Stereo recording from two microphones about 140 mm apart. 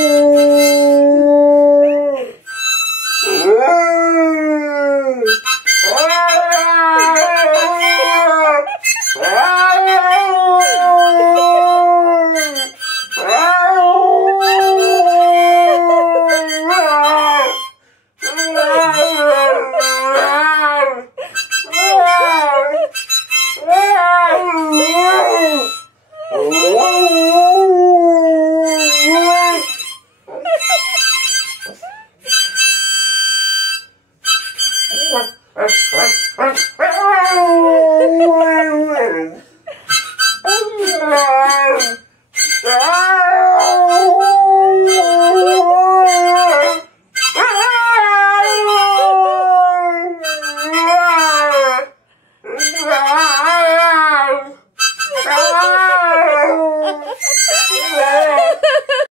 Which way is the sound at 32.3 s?
10° right (ahead or behind).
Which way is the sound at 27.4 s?
25° left (ahead or behind).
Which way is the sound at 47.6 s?
10° left (ahead or behind).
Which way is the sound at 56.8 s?
10° right (ahead or behind).